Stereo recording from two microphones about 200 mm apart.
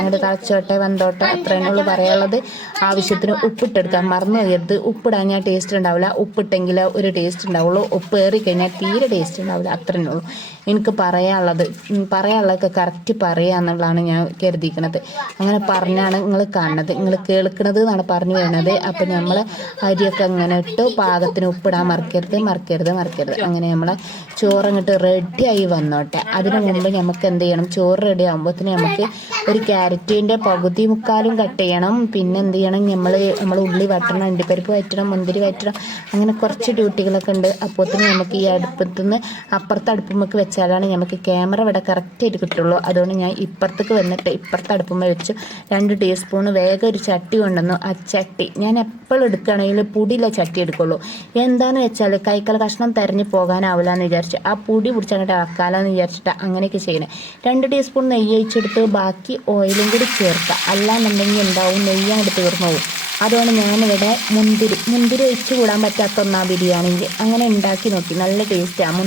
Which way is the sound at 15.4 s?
35° left (ahead or behind).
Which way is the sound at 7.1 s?
15° left (ahead or behind).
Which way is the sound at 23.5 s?
20° left (ahead or behind).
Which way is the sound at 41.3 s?
25° left (ahead or behind).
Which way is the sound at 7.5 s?
35° left (ahead or behind).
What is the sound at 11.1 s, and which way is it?
A woman's voice, 20° left (ahead or behind).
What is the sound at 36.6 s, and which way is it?
A woman's voice, 15° left (ahead or behind).